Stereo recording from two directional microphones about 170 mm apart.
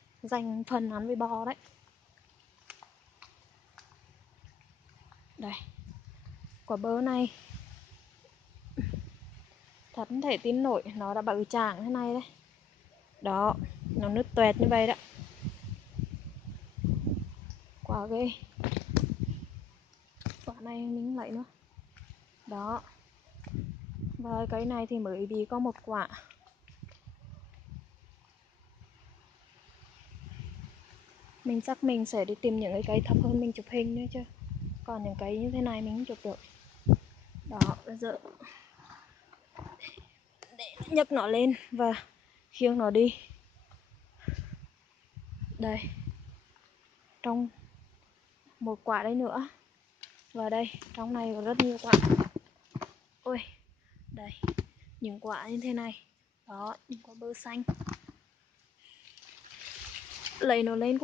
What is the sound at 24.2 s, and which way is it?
Speech, 10° right (ahead or behind).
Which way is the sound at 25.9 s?
15° right (ahead or behind).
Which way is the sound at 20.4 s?
20° right (ahead or behind).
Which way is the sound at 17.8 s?
15° right (ahead or behind).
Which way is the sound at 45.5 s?
10° right (ahead or behind).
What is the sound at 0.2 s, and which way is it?
A woman's voice, 10° right (ahead or behind).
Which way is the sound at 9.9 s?
Centre (ahead or behind).